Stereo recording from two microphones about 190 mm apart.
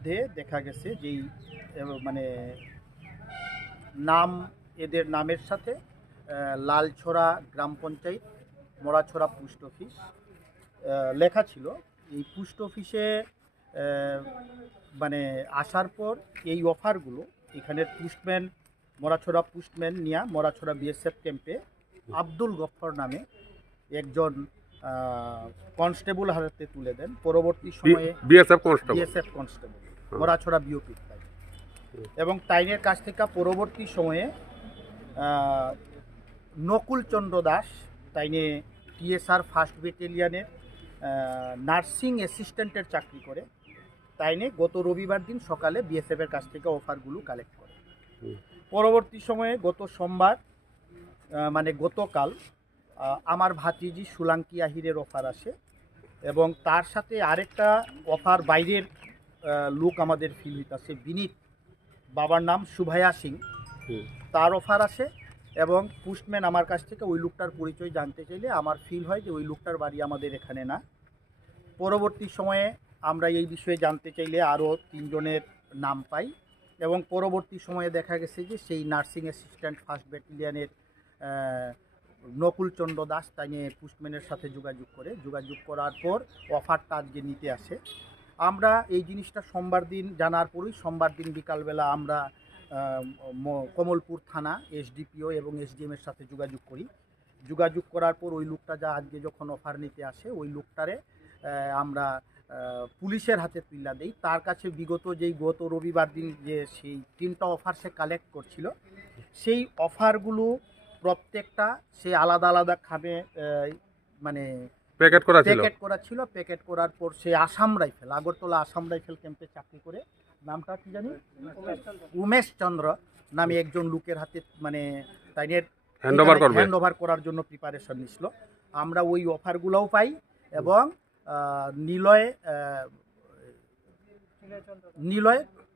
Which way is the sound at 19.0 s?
15° right (ahead or behind).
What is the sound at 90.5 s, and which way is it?
Speech, 20° right (ahead or behind).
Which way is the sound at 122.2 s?
20° right (ahead or behind).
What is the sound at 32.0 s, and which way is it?
Speech, 10° right (ahead or behind).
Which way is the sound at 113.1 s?
15° right (ahead or behind).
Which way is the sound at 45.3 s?
20° right (ahead or behind).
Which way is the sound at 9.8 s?
50° right (ahead or behind).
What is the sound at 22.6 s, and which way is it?
Speech, 15° right (ahead or behind).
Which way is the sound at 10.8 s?
15° right (ahead or behind).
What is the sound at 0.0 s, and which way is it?
Speech, 15° right (ahead or behind).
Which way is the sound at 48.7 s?
15° right (ahead or behind).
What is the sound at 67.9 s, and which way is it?
Speech, 15° right (ahead or behind).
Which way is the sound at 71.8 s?
15° right (ahead or behind).